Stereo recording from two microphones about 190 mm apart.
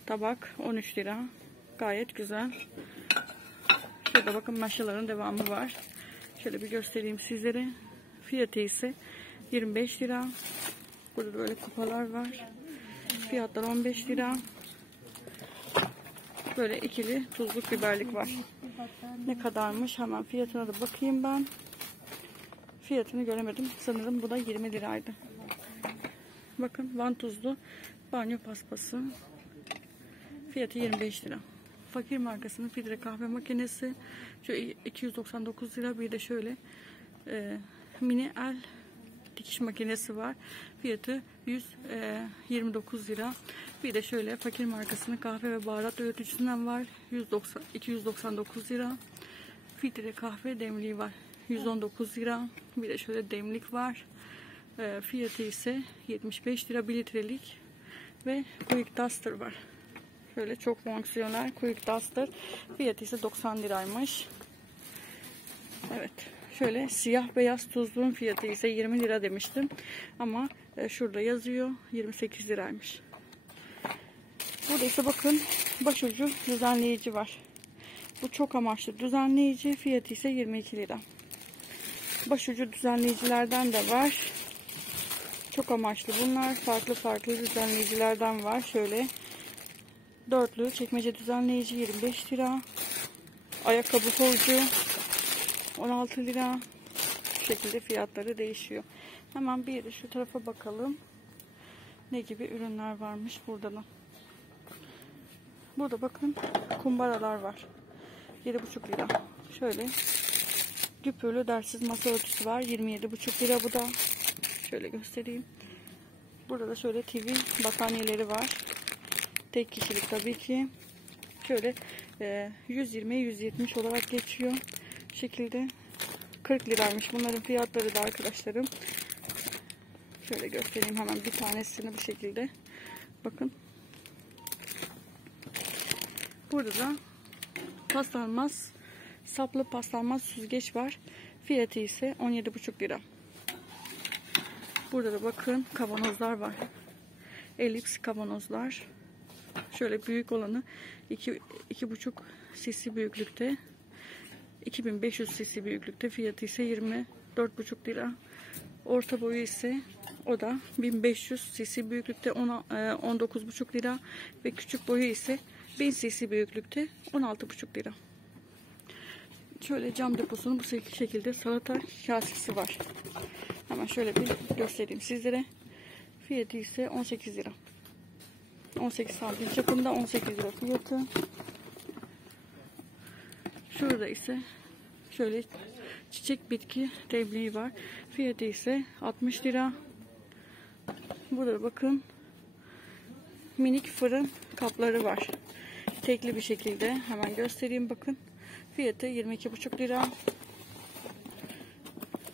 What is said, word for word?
Tabak on üç lira. Gayet güzel. Şurada bakın maşaların devamı var. Şöyle bir göstereyim sizlere. Fiyatı ise yirmi beş lira. Burada böyle kupalar var. Fiyatlar on beş lira. Böyle ikili tuzluk biberlik var. Ne kadarmış? Hemen fiyatına da bakayım ben. Fiyatını göremedim. Sanırım bu da yirmi liraydı. Bakın Van tuzlu banyo paspası. Fiyatı yirmi beş lira. Fakir markasının filtre kahve makinesi. Şu iki yüz doksan dokuz lira. Bir de şöyle e, mini el dikiş makinesi var. Fiyatı yüz yirmi dokuz lira. Bir de şöyle fakir markasının kahve ve baharat öğütücüsünden var. iki yüz doksan dokuz lira. Filtre kahve demliği var. yüz on dokuz lira. Bir de şöyle demlik var. E, fiyatı ise yetmiş beş lira bir litrelik. Ve Quick Duster var. Şöyle çok fonksiyonel Quick Duster. Fiyatı ise doksan liraymış. Evet. Şöyle siyah beyaz tuzluğun fiyatı ise yirmi lira demiştim. Ama e, şurada yazıyor yirmi sekiz liraymış. Burada ise bakın başucu düzenleyici var. Bu çok amaçlı düzenleyici. Fiyatı ise yirmi iki lira. Başucu düzenleyicilerden de var. Çok amaçlı bunlar. Farklı farklı düzenleyicilerden var. Şöyle dörtlü çekmece düzenleyici yirmi beş lira. Ayakkabı korucu on altı lira. Bu şekilde fiyatları değişiyor. Hemen bir de şu tarafa bakalım. Ne gibi ürünler varmış burada da. Burada bakın kumbaralar var. yedi buçuk lira. Şöyle güpürlü dersiz masa örtüsü var. yirmi yedi buçuk lira bu da. Şöyle göstereyim. Burada da şöyle T V battaniyeleri var. Tek kişilik tabii ki. Şöyle e, yüz yirmi yüz yetmiş olarak geçiyor. Bu şekilde kırk liraymış. Bunların fiyatları da arkadaşlarım. Şöyle göstereyim hemen bir tanesini bu şekilde. Bakın. Burada da paslanmaz, saplı paslanmaz süzgeç var. Fiyatı ise on yedi buçuk lira. Burada da bakın kavanozlar var. Elips kavanozlar. Şöyle büyük olanı iki buçuk cc büyüklükte. iki bin beş yüz cc büyüklükte. Fiyatı ise yirmi dört buçuk lira. Orta boyu ise o da bin beş yüz cc büyüklükte on dokuz buçuk lira. Ve küçük boyu ise bin cc büyüklükte on altı buçuk lira. Şöyle cam deposunun bu şekilde salata kasesi var. Hemen şöyle bir göstereyim sizlere. Fiyatı ise on sekiz lira. on sekiz santim çapında on sekiz lira fiyatı. Şurada ise şöyle çiçek bitki demliği var. Fiyatı ise altmış lira. Burada bakın minik fırın kapları var. Tekli bir şekilde hemen göstereyim bakın. Fiyatı yirmi iki buçuk lira.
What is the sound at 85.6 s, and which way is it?
Speech, 10° left (ahead or behind).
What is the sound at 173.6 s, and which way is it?
Speech, centre (ahead or behind).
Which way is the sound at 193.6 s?
Centre (ahead or behind).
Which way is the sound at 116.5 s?
5° left (ahead or behind).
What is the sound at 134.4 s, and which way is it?
Telephone dialing, 65° left (ahead or behind).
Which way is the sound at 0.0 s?
5° left (ahead or behind).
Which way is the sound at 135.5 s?
45° left (ahead or behind).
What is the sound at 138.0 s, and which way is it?
Speech, 5° left (ahead or behind).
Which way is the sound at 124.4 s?
5° left (ahead or behind).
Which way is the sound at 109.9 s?
65° left (ahead or behind).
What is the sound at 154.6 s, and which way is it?
Speech, centre (ahead or behind).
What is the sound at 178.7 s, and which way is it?
Speech, centre (ahead or behind).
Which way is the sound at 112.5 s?
Centre (ahead or behind).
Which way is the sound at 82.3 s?
15° left (ahead or behind).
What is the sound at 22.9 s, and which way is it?
Speech, centre (ahead or behind).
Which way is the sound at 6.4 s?
5° left (ahead or behind).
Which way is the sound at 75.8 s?
5° left (ahead or behind).